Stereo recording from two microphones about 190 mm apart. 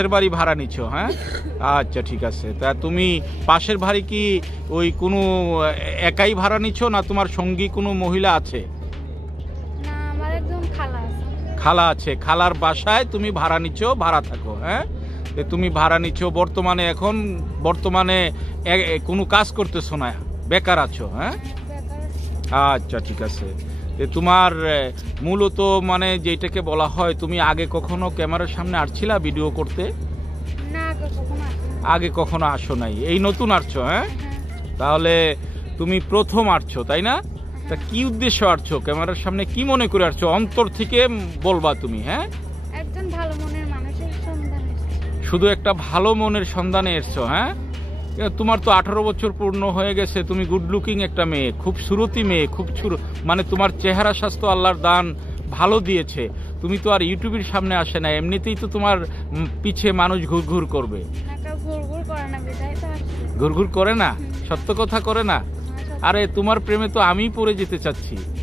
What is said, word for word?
বাড়ি ভাড়া নিচ্ছ? হ্যাঁ, আচ্ছা ঠিক আছে। তা তুমি পাশের বাড়ি কি ওই কোনো একাই ভাড়া নিচ্ছ না তোমার সঙ্গী কোনো মহিলা আছে? না, আমার একজন খালা আছে। খালা আছে, খালার বাসায় তুমি ভাড়া নিচ্ছ, ভাড়া থাকো। হ্যাঁ, তুমি ভাড়া নিচ্ছ বর্তমানে, এখন বর্তমানে কোনো কাজ করতেছো না, বেকার আছো? হ্যাঁ, আচ্ছা ঠিক আছে। তোমার মূলত মানে যেটাকে বলা হয়, তুমি আগে কখনো ক্যামেরার সামনে আসছিলা ভিডিও করতে? না, আগে কখনো আসো নাই, এই নতুন আসছো? হ্যাঁ, তাহলে তুমি প্রথম আসছো তাই না? তা কি উদ্দেশ্য আসছো ক্যামেরার সামনে, কি মনে করে আসছো? অন্তর থেকে বলবা তুমি। হ্যাঁ, একজন ভালো মনের মানুষের সন্ধানে, শুধু একটা ভালো মনের সন্ধানে এসছো? হ্যাঁ, তোমার তো আঠারো বছর পূর্ণ হয়ে গেছে, তুমি গুড লুকিং একটা মেয়ে, খুব সুরতি মেয়ে, খুব মানে তোমার চেহারা স্বাস্থ্য আল্লাহর দান ভালো দিয়েছে। তুমি তো আর ইউটিউবের সামনে আসে না, এমনিতেই তো তোমার পিছে মানুষ ঘুর ঘুর করবে। ঘুর ঘুর করে না, সত্য কথা করে না। আরে তোমার প্রেমে তো আমি পড়ে যেতে চাচ্ছি।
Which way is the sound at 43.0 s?
Centre (ahead or behind).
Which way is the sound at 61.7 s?
Centre (ahead or behind).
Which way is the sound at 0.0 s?
5° left (ahead or behind).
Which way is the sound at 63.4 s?
10° left (ahead or behind).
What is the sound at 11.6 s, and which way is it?
Speech, 5° left (ahead or behind).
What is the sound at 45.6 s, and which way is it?
Speech, 5° left (ahead or behind).